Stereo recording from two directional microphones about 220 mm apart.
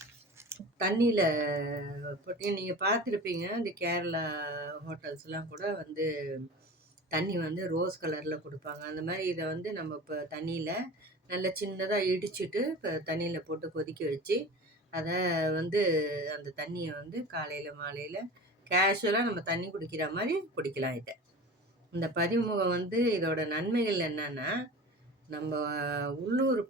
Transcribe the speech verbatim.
தண்ணீல போட்டு நீங்க பார்த்துருப்பீங்க. இந்த கேரளா ஹோட்டல்ஸ்லாம் கூட வந்து தண்ணி வந்து ரோஸ் கலர்ல குடுப்பாங்க. அந்த மாரி இத வந்து நம்ம இப்ப தண்ணீல நல்ல சின்னதா இடிச்சுட்டு, இப்ப தண்ணீல போட்டு கொதிக்க வச்சு, அத வந்து அந்த தண்ணிய வந்து காலையில, மாலையில கேஷுவலா நம்ம தண்ணி குடிக்கிற மாரி குடிக்கலாம் இத. இந்த பதிமுகம் வந்து இதோட நன்மைகள் என்னன்னா, நம்ம உள்ளூர்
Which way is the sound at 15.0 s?
50° right (ahead or behind).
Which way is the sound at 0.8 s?
50° right (ahead or behind).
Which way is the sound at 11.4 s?
45° right (ahead or behind).